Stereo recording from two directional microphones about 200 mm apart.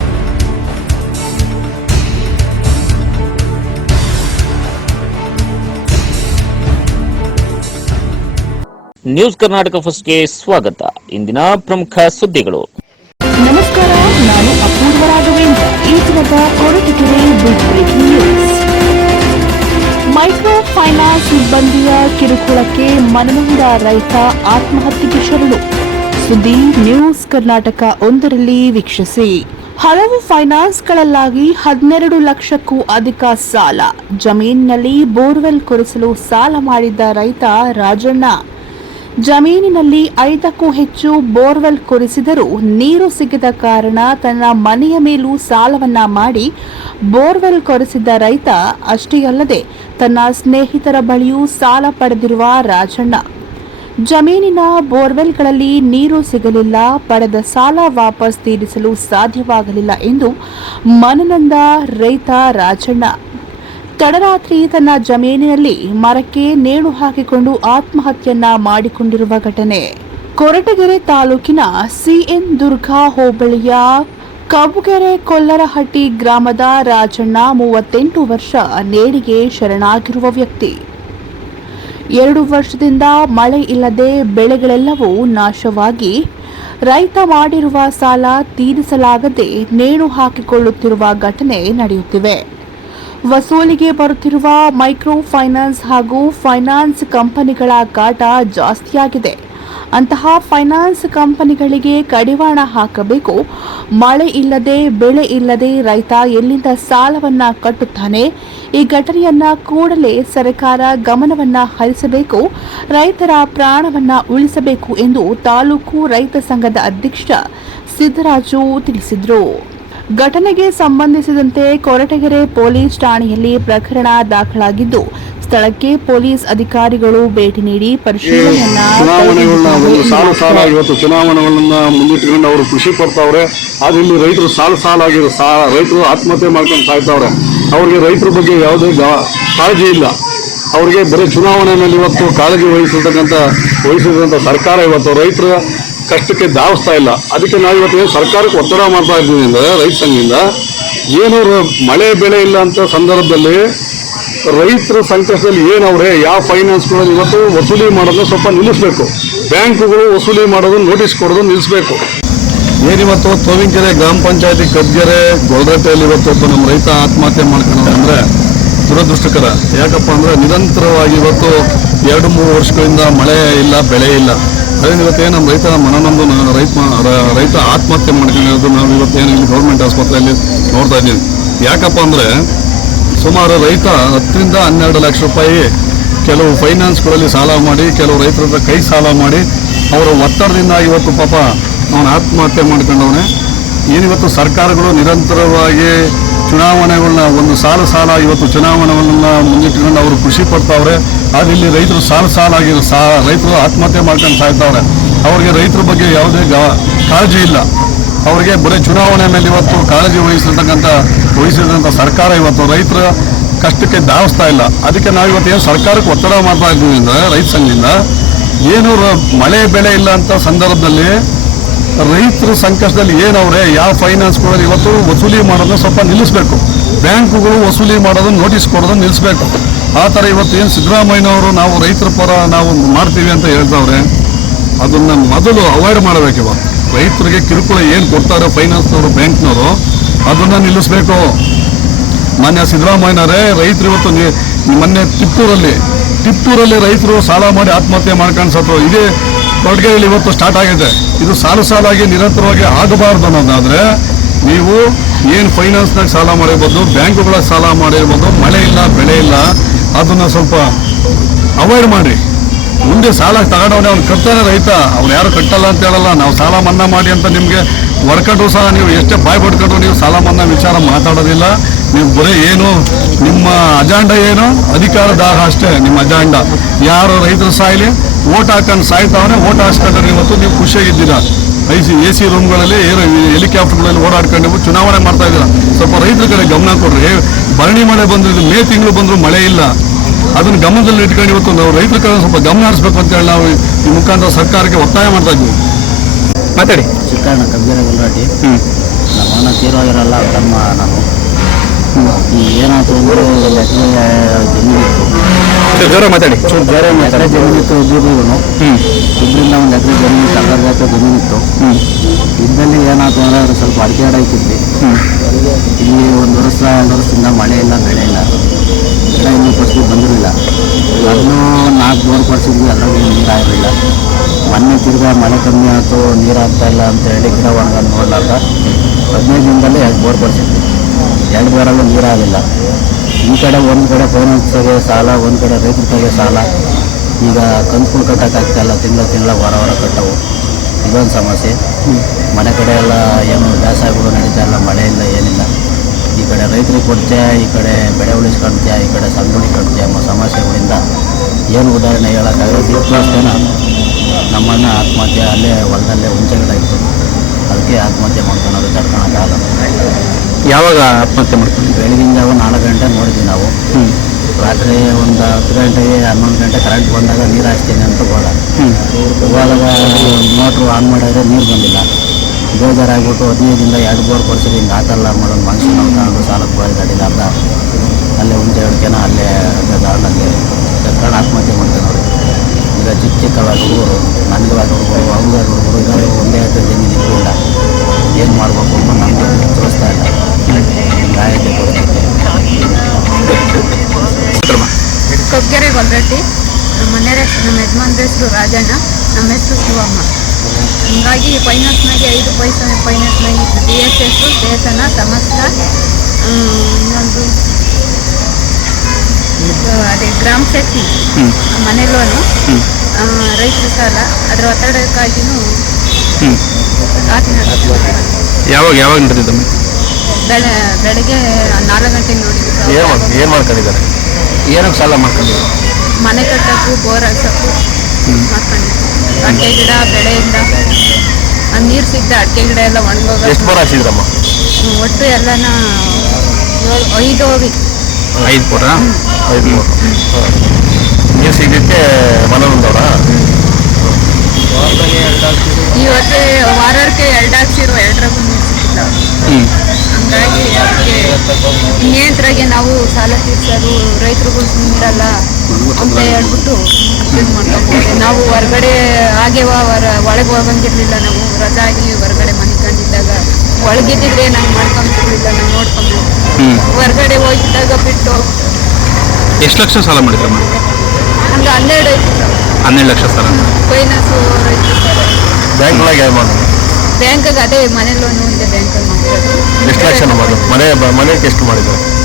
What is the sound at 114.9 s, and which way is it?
A woman's voice, 25° right (ahead or behind).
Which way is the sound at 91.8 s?
25° right (ahead or behind).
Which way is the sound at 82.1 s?
20° right (ahead or behind).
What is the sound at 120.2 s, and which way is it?
A woman's voice, 30° right (ahead or behind).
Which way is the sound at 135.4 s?
10° left (ahead or behind).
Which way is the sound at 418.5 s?
Centre (ahead or behind).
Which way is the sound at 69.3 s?
30° right (ahead or behind).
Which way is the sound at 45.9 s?
30° right (ahead or behind).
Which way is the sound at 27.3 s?
30° right (ahead or behind).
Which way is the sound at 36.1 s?
30° right (ahead or behind).